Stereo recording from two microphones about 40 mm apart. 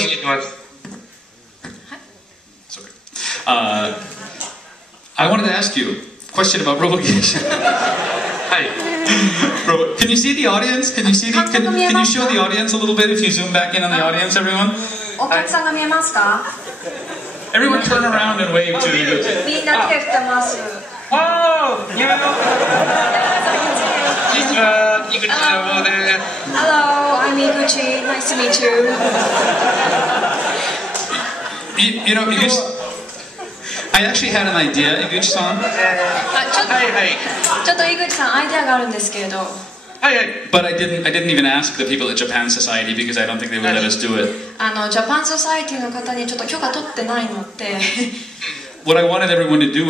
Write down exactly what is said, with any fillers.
します。Sorry. Uh, I wanted to ask you a question about Robogeisha. Can you see the audience? Can you see the, can, can you show the audience a little bit if you zoom back in on the audience, everyone? Everyone turn around and wave to you. Oh, you Hello, I'm Iguchi. Nice to meet you. You, you know, Iguchi, I actually had an idea, Iguchi-san. But I didn't. I didn't even ask the people at Japan Society because I don't think they would let us do it. Japan Society の方にちょっと許可取ってないので。What I wanted everyone to do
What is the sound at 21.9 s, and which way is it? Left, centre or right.
A man's voice, left.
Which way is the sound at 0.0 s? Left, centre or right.
Centre.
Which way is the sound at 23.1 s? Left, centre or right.
Left.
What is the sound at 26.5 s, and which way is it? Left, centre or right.
A woman's voice, centre.